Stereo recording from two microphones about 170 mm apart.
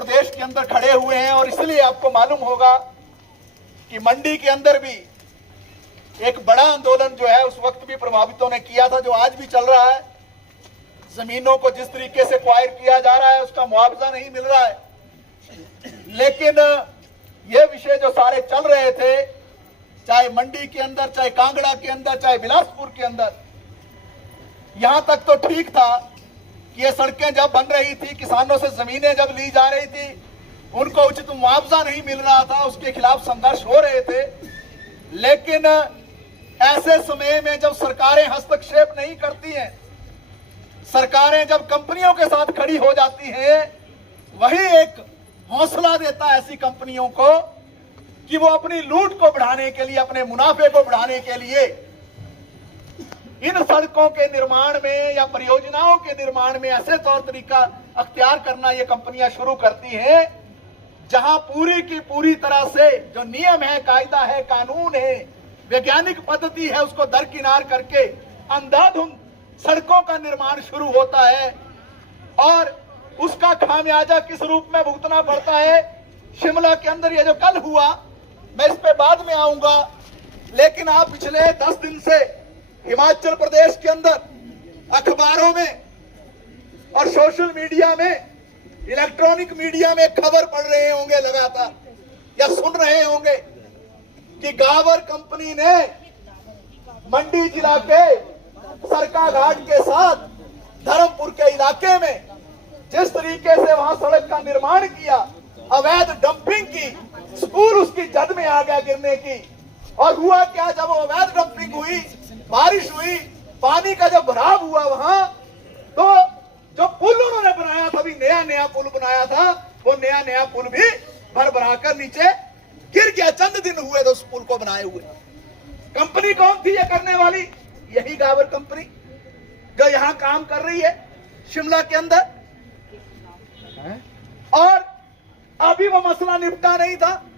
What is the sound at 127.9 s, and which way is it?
A man's voice, 65° right (ahead or behind).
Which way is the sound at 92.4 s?
55° right (ahead or behind).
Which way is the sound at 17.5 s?
40° right (ahead or behind).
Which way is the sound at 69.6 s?
50° right (ahead or behind).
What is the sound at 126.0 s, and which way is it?
A man's voice, 55° right (ahead or behind).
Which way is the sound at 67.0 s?
50° right (ahead or behind).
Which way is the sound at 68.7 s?
50° right (ahead or behind).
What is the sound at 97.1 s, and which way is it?
A man's voice, 30° right (ahead or behind).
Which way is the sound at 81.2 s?
45° right (ahead or behind).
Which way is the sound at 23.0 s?
40° right (ahead or behind).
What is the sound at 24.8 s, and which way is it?
Speech, 40° right (ahead or behind).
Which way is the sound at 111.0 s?
35° right (ahead or behind).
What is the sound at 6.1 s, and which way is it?
A man's voice, 45° right (ahead or behind).